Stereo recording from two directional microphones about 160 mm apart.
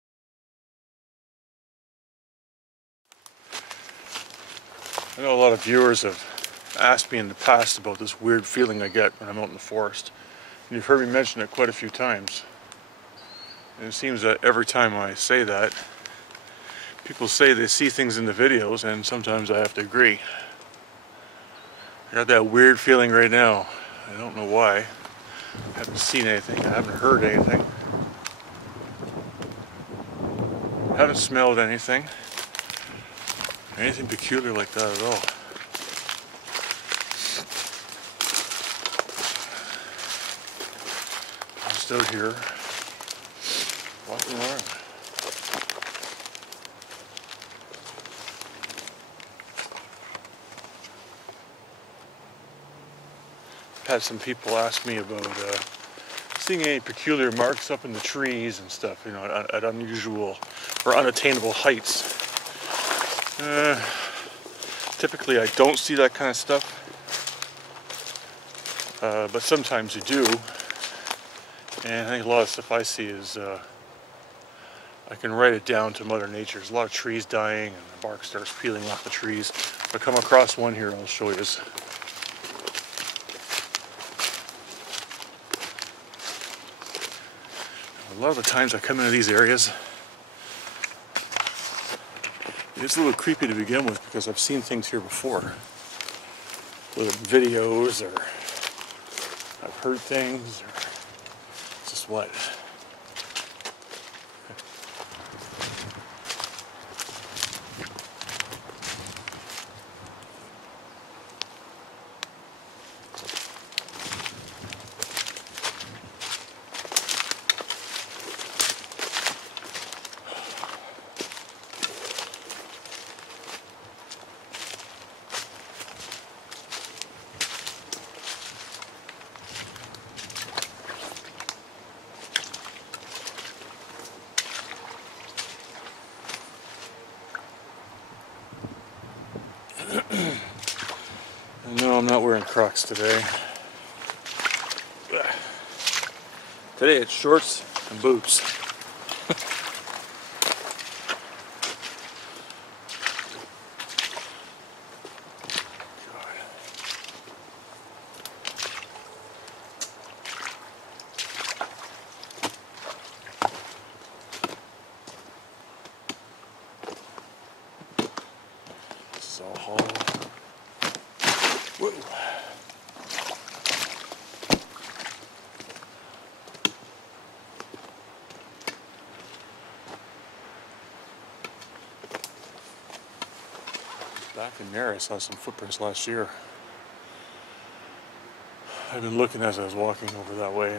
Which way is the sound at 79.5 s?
5° right (ahead or behind).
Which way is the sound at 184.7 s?
20° right (ahead or behind).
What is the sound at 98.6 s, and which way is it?
Crumpling, centre (ahead or behind).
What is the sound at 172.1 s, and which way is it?
Speech, 20° right (ahead or behind).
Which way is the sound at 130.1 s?
Centre (ahead or behind).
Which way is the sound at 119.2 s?
Centre (ahead or behind).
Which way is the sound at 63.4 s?
Centre (ahead or behind).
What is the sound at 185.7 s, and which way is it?
Speech, centre (ahead or behind).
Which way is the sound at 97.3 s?
20° right (ahead or behind).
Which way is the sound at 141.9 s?
25° right (ahead or behind).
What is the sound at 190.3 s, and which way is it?
Speech, 30° right (ahead or behind).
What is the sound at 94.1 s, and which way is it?
Speech, 15° right (ahead or behind).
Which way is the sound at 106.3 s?
Centre (ahead or behind).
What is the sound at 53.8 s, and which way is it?
Speech, centre (ahead or behind).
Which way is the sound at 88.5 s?
15° left (ahead or behind).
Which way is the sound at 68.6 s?
5° left (ahead or behind).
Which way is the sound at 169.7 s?
Centre (ahead or behind).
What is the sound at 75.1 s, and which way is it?
Speech, centre (ahead or behind).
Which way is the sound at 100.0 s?
25° right (ahead or behind).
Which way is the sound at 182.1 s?
Centre (ahead or behind).